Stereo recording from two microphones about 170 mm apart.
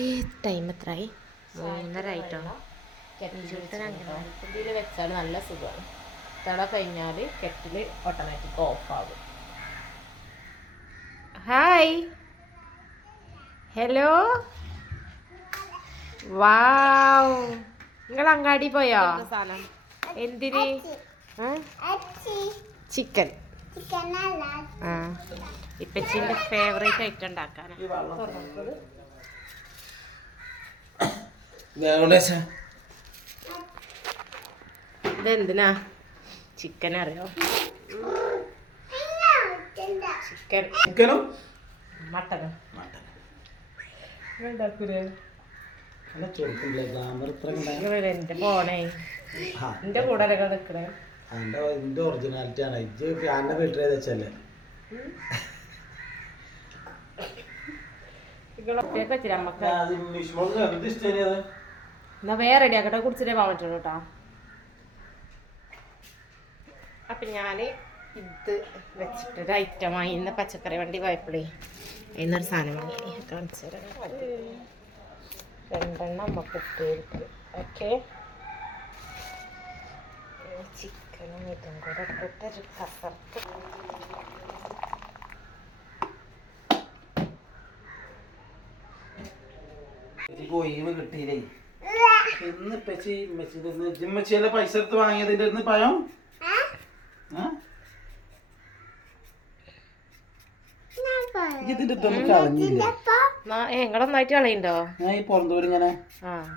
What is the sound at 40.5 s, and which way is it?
Speech, 20° right (ahead or behind).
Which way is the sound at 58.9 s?
15° right (ahead or behind).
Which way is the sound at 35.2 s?
25° right (ahead or behind).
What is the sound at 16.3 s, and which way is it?
A woman's voice, 5° left (ahead or behind).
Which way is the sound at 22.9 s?
20° right (ahead or behind).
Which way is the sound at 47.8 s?
30° right (ahead or behind).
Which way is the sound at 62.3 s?
15° right (ahead or behind).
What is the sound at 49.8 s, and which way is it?
A woman's voice, 15° right (ahead or behind).